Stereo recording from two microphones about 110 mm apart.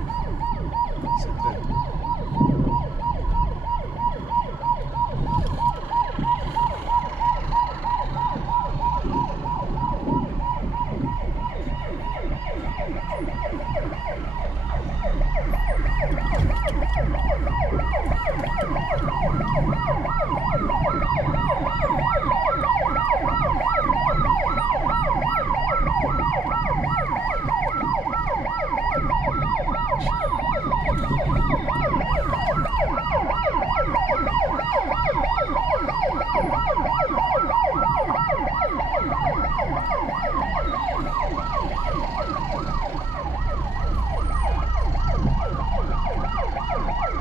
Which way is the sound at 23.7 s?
20° left (ahead or behind).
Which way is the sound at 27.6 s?
15° left (ahead or behind).